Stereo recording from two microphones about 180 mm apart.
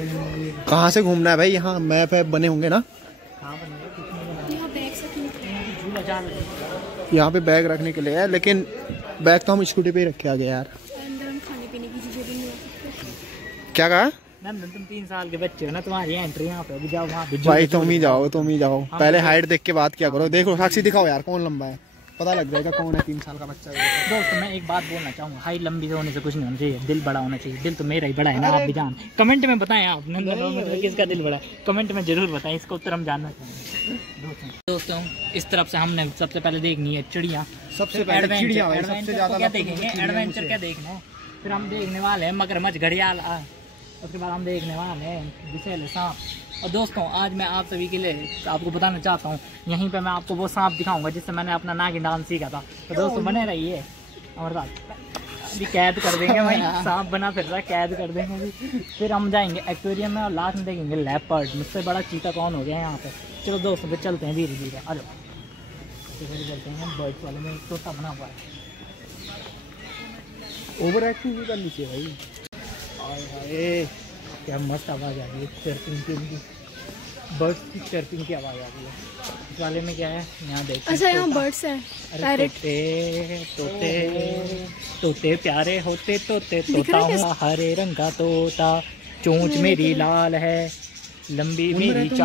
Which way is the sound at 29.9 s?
40° right (ahead or behind).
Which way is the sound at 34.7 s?
60° right (ahead or behind).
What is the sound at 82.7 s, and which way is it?
Speech, 55° left (ahead or behind).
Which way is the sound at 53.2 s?
5° right (ahead or behind).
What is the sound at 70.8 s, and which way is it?
Speech, 55° left (ahead or behind).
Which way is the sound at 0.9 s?
15° right (ahead or behind).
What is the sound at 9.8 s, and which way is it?
Speech, 45° right (ahead or behind).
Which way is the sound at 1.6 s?
40° right (ahead or behind).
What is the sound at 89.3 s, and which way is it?
Speech, 50° left (ahead or behind).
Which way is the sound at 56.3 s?
60° right (ahead or behind).